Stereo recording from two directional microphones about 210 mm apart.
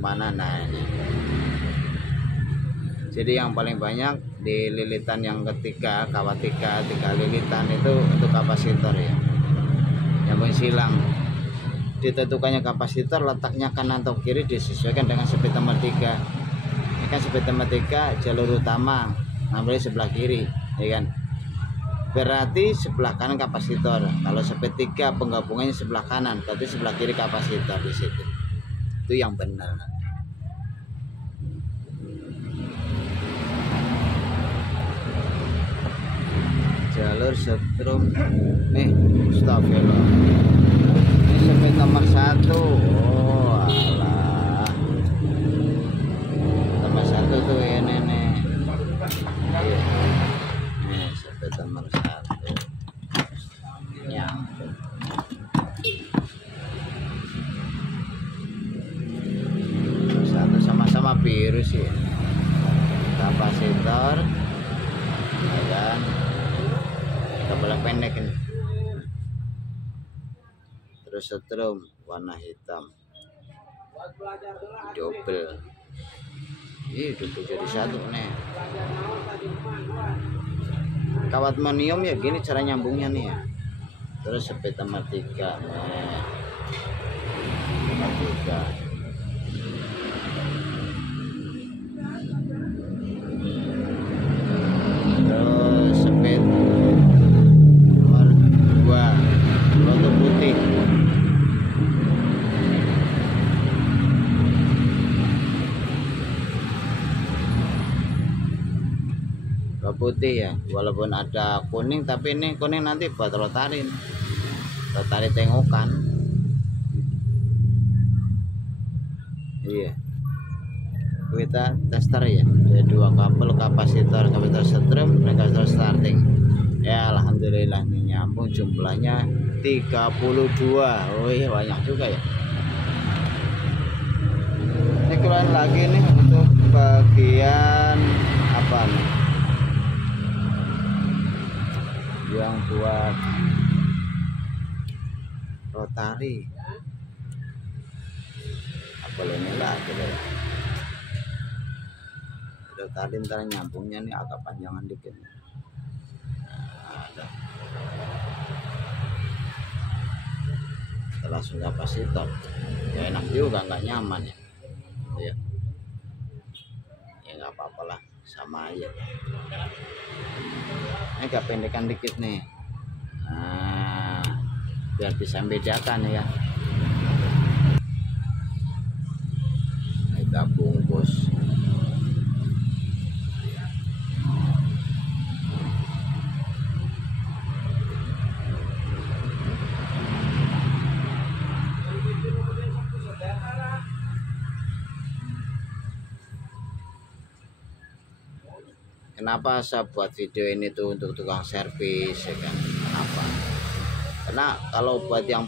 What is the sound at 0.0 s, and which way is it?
Speech, 40° left (ahead or behind).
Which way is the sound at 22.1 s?
30° left (ahead or behind).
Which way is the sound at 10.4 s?
40° left (ahead or behind).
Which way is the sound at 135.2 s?
30° left (ahead or behind).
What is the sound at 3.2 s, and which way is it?
Speech, 40° left (ahead or behind).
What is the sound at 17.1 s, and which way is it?
Speech, 30° left (ahead or behind).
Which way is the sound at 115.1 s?
35° left (ahead or behind).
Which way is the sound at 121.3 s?
30° left (ahead or behind).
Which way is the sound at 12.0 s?
30° left (ahead or behind).